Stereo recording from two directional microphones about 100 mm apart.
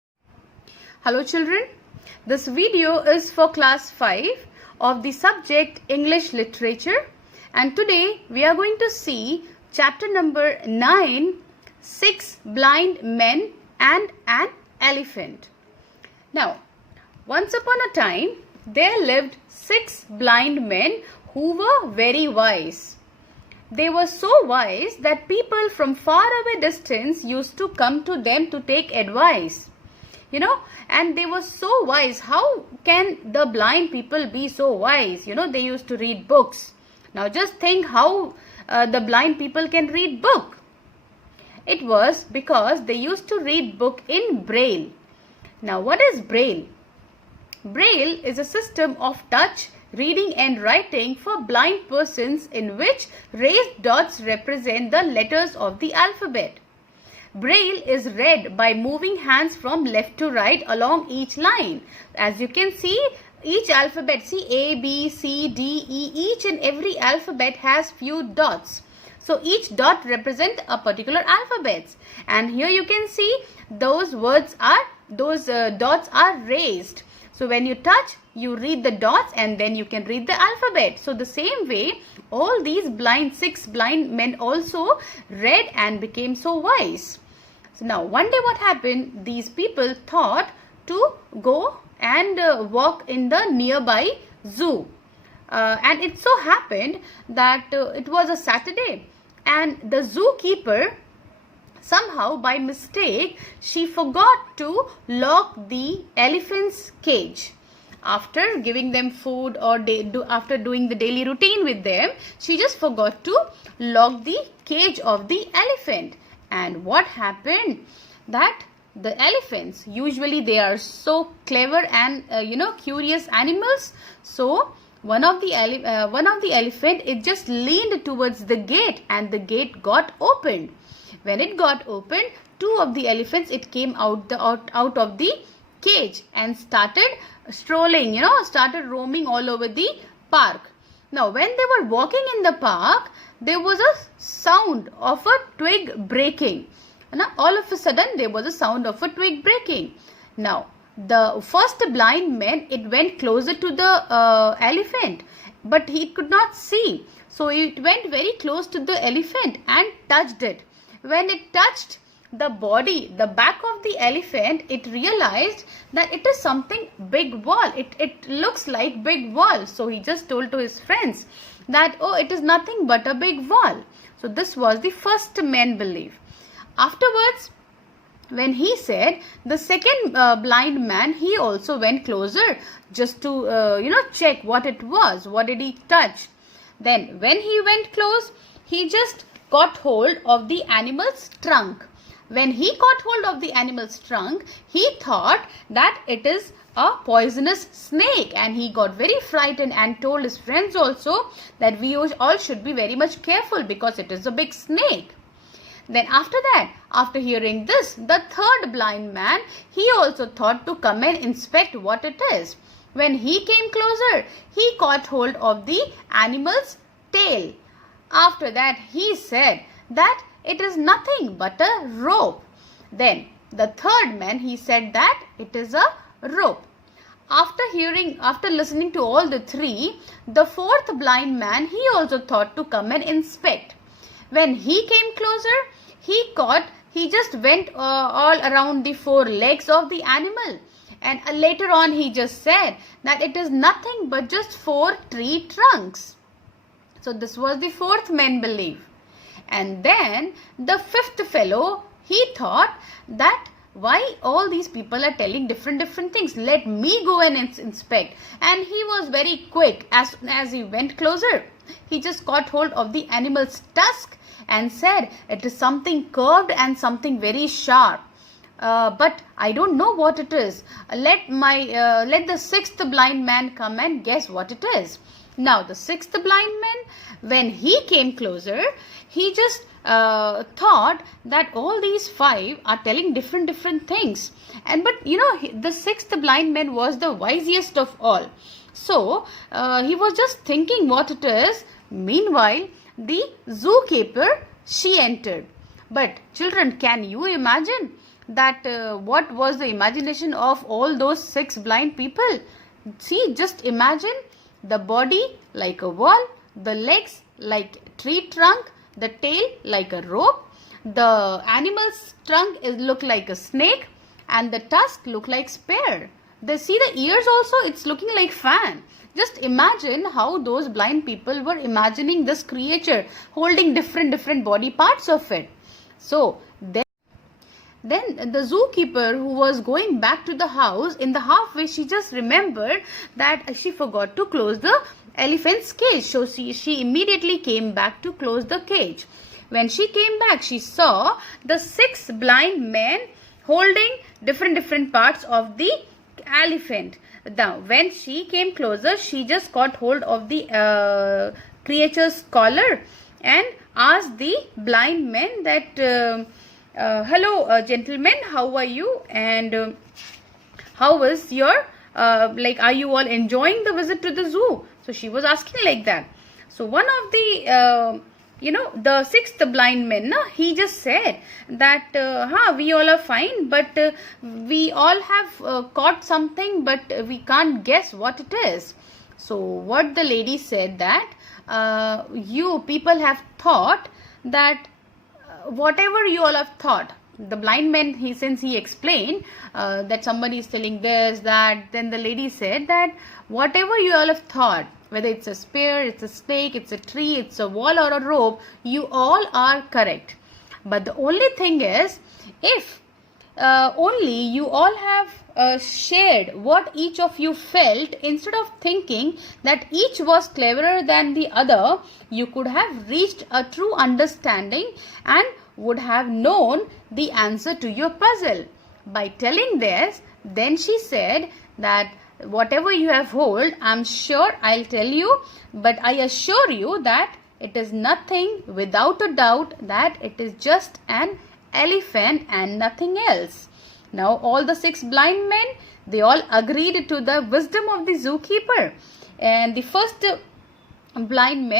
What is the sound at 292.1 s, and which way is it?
A woman's voice, 30° left (ahead or behind).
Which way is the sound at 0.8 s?
25° left (ahead or behind).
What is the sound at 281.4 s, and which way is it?
A woman's voice, 50° left (ahead or behind).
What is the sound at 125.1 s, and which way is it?
A woman's voice, 50° left (ahead or behind).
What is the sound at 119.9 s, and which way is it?
A woman's voice, 25° left (ahead or behind).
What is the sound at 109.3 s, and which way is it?
A woman's voice, 55° left (ahead or behind).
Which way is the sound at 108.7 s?
35° left (ahead or behind).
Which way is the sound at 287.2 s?
55° left (ahead or behind).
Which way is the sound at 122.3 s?
50° left (ahead or behind).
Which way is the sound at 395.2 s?
35° left (ahead or behind).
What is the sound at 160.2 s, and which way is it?
A woman's voice, 25° left (ahead or behind).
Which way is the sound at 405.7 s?
80° left.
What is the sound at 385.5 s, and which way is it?
A woman's voice, 25° left (ahead or behind).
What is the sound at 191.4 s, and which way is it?
A woman's voice, 40° left (ahead or behind).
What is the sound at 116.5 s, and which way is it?
A woman's voice, 35° left (ahead or behind).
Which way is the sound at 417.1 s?
35° left (ahead or behind).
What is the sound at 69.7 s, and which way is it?
A woman's voice, 25° left (ahead or behind).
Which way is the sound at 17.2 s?
15° left (ahead or behind).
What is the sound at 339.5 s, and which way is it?
Speech, 35° left (ahead or behind).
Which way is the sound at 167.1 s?
15° left (ahead or behind).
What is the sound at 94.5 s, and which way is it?
A woman's voice, 20° left (ahead or behind).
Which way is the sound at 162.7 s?
15° left (ahead or behind).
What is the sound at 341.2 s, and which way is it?
A woman's voice, 15° left (ahead or behind).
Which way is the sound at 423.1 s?
40° left (ahead or behind).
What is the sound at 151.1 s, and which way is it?
A woman's voice, 35° left (ahead or behind).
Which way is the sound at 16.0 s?
40° left (ahead or behind).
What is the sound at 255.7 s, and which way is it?
A woman's voice, 40° left (ahead or behind).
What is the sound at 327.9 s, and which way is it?
Speech, 35° left (ahead or behind).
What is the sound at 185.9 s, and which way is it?
Speech, 20° left (ahead or behind).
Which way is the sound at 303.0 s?
35° left (ahead or behind).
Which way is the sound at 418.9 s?
25° left (ahead or behind).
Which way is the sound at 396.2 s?
45° left (ahead or behind).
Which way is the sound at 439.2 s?
55° left (ahead or behind).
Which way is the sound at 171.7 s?
30° left (ahead or behind).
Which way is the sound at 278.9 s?
45° left (ahead or behind).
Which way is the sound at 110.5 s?
15° left (ahead or behind).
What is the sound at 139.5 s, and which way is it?
A woman's voice, 40° left (ahead or behind).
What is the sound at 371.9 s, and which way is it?
A woman's voice, 25° left (ahead or behind).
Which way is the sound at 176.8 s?
45° left (ahead or behind).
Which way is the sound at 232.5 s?
30° left (ahead or behind).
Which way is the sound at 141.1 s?
35° left (ahead or behind).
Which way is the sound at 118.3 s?
45° left (ahead or behind).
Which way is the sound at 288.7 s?
60° left (ahead or behind).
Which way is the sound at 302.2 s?
30° left (ahead or behind).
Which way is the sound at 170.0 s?
15° left (ahead or behind).